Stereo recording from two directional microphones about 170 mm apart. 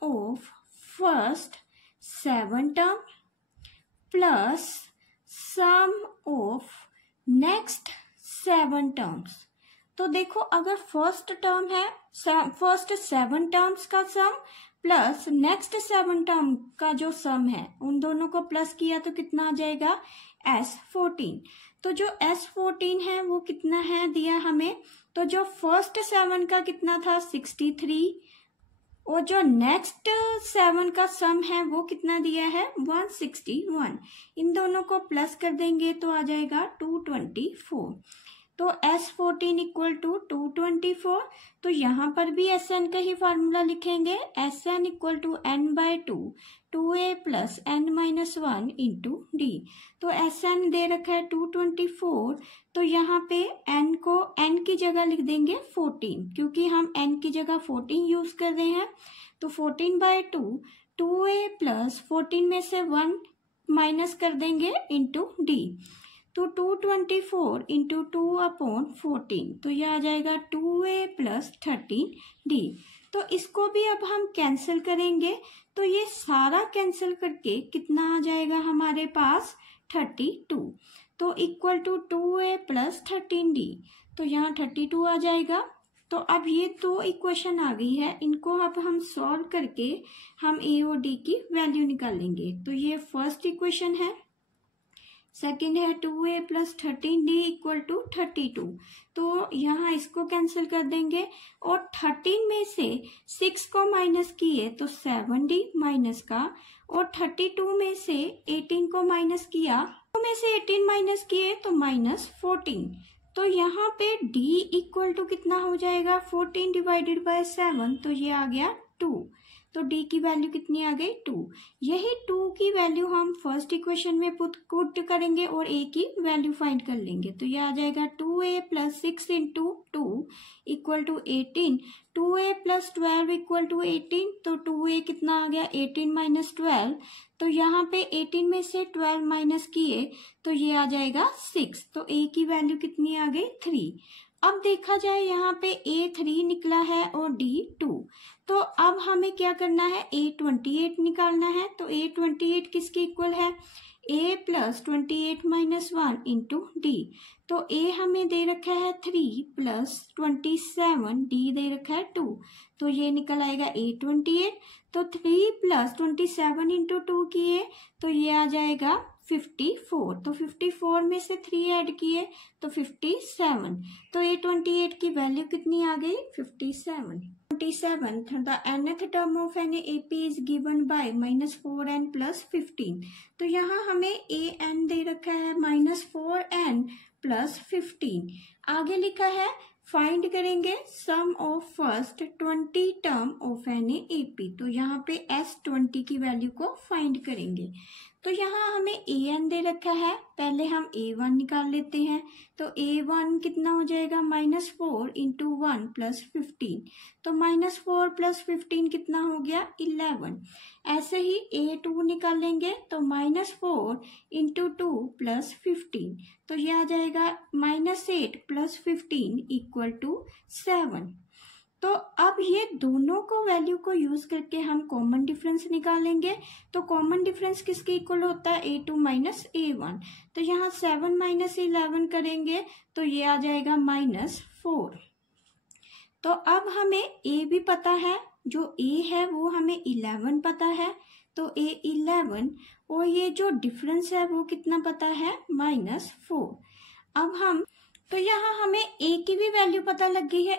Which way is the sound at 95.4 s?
40° left (ahead or behind).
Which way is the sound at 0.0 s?
45° left (ahead or behind).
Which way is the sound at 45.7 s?
35° left (ahead or behind).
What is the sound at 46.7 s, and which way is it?
Speech, 35° left (ahead or behind).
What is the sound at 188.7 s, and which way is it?
A woman's voice, 30° left (ahead or behind).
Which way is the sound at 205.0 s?
45° left (ahead or behind).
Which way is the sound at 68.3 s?
40° left (ahead or behind).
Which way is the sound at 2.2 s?
45° left (ahead or behind).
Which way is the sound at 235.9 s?
35° left (ahead or behind).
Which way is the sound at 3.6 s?
45° left (ahead or behind).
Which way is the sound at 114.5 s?
35° left (ahead or behind).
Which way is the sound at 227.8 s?
40° left (ahead or behind).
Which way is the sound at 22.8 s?
45° left (ahead or behind).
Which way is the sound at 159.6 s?
35° left (ahead or behind).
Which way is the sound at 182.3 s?
45° left (ahead or behind).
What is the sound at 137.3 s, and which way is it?
Music, 35° left (ahead or behind).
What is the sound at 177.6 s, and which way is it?
A woman's voice, 40° left (ahead or behind).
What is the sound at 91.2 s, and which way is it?
A woman's voice, 45° left (ahead or behind).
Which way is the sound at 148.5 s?
35° left (ahead or behind).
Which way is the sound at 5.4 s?
40° left (ahead or behind).